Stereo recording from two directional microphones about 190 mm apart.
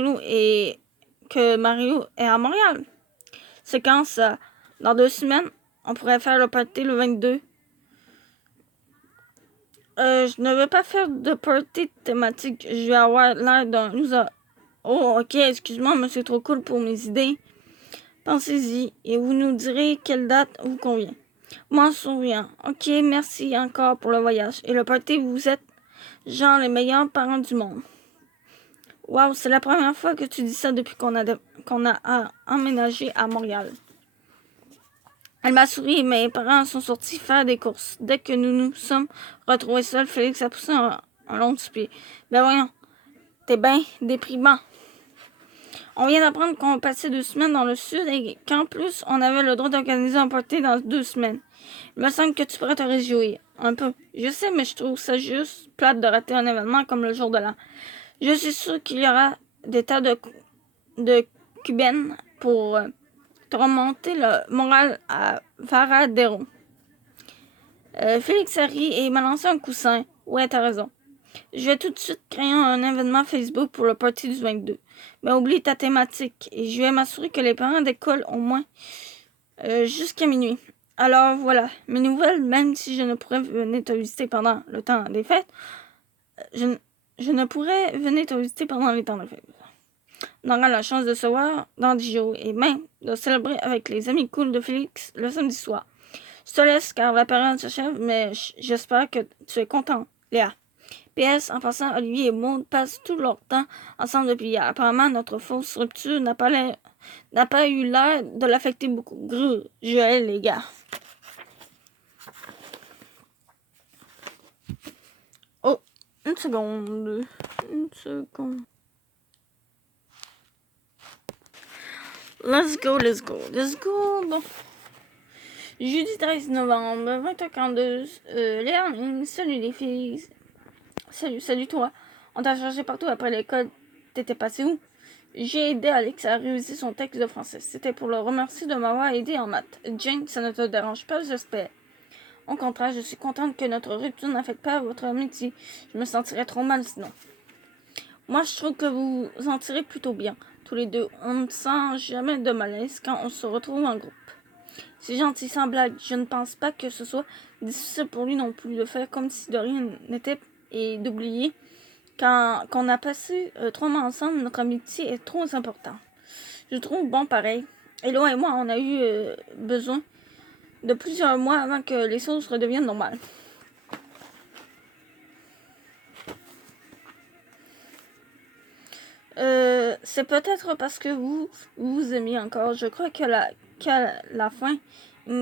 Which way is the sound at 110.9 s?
35° right (ahead or behind).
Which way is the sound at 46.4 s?
30° right (ahead or behind).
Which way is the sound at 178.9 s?
25° right (ahead or behind).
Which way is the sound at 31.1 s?
40° right (ahead or behind).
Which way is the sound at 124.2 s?
25° right (ahead or behind).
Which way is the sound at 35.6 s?
50° right (ahead or behind).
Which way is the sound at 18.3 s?
40° right (ahead or behind).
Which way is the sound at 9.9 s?
35° right (ahead or behind).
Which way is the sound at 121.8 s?
5° right (ahead or behind).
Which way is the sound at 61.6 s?
45° right (ahead or behind).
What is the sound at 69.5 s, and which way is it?
Speech, 45° right (ahead or behind).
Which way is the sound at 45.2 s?
30° right (ahead or behind).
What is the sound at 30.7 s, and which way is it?
Speech, 50° right (ahead or behind).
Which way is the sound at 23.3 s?
40° right (ahead or behind).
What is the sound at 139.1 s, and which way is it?
Speech, 25° right (ahead or behind).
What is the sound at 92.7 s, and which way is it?
Speech, 45° right (ahead or behind).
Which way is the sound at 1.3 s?
45° right (ahead or behind).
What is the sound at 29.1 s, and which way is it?
Speech, 40° right (ahead or behind).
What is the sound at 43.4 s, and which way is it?
A woman's voice, 15° right (ahead or behind).